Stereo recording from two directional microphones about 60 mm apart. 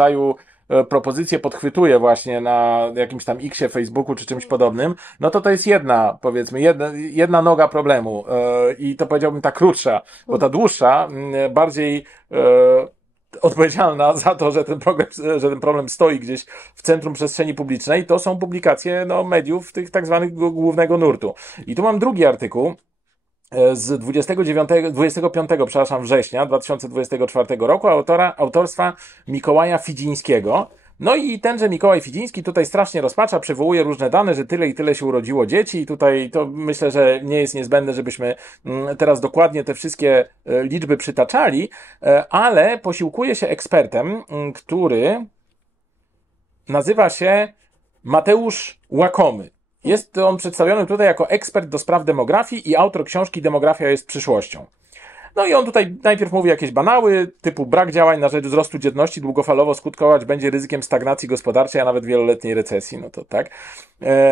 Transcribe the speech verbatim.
rodzaju propozycje podchwytuje właśnie na jakimś tam X-ie, Facebooku czy czymś podobnym, no to to jest jedna, powiedzmy, jedna, jedna noga problemu i to powiedziałbym ta krótsza, bo ta dłuższa, bardziej odpowiedzialna za to, że ten problem, że ten problem stoi gdzieś w centrum przestrzeni publicznej, to są publikacje no, mediów tych tak zwanych głównego nurtu. I tu mam drugi artykuł z dwudziestego dziewiątego, dwudziestego piątego, przepraszam, września dwa tysiące dwudziestego czwartego roku, autora, autorstwa Mikołaja Fidzińskiego. No i tenże Mikołaj Fidziński tutaj strasznie rozpacza, przywołuje różne dane, że tyle i tyle się urodziło dzieci i tutaj to myślę, że nie jest niezbędne, żebyśmy teraz dokładnie te wszystkie liczby przytaczali, ale posiłkuje się ekspertem, który nazywa się Mateusz Łakomy. Jest on przedstawiony tutaj jako ekspert do spraw demografii i autor książki Demografia jest przyszłością. No i on tutaj najpierw mówi jakieś banały, typu brak działań na rzecz wzrostu dzietności długofalowo skutkować będzie ryzykiem stagnacji gospodarczej, a nawet wieloletniej recesji. No to tak. E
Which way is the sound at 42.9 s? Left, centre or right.
Right.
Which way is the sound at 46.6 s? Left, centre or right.
Right.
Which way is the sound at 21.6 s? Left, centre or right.
Right.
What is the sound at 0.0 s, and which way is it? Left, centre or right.
Speech, right.